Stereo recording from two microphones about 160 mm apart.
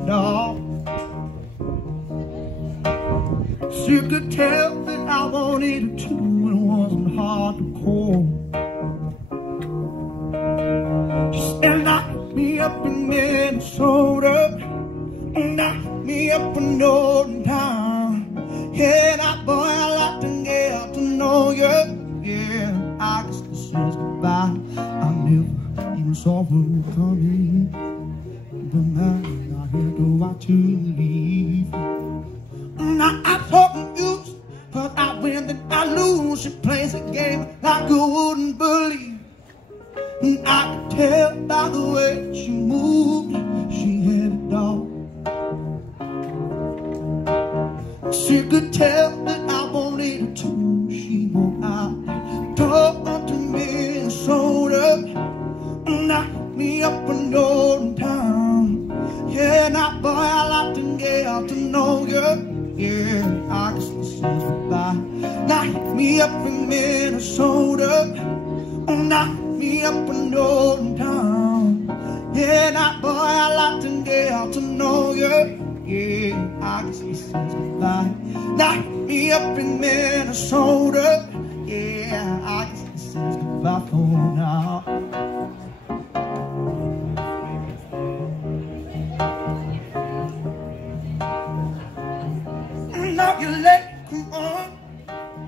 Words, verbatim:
No. Seemed to tell that I wanted it too. It wasn't hard to call. Just knock me up in Minnesota, knock me up and Northern Town. Yeah, now boy, I'd like to get to know you. Yeah, I guess this is goodbye. I never even saw who coming, but now I had to watch you leave. Now I thought you, but I win then I lose. She plays a game like you wouldn't believe. And I could tell by the way she moved, she had it all. She could tell that I wanted her too. She went out, talked to Minnesota, knocked me up in Northern Town. Yeah, now boy, I like to get out to know you. Yeah, I guess this is goodbye. Knock me up in Minnesota, knock me up in Northern Town. Yeah, now boy, I like to get out to know you. Yeah, I guess this is goodbye. Knock me up in Minnesota. Yeah, I guess this is goodbye for now. Now you let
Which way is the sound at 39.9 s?
35° left (ahead or behind).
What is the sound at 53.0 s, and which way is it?
Music, 30° left (ahead or behind).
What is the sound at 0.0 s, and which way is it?
Music, 40° left (ahead or behind).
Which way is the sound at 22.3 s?
30° left (ahead or behind).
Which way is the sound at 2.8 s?
35° left (ahead or behind).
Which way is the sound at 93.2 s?
25° left (ahead or behind).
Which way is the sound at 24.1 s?
30° left (ahead or behind).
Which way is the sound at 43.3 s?
35° left (ahead or behind).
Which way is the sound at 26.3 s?
25° left (ahead or behind).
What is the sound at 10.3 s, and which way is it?
Music, 45° left (ahead or behind).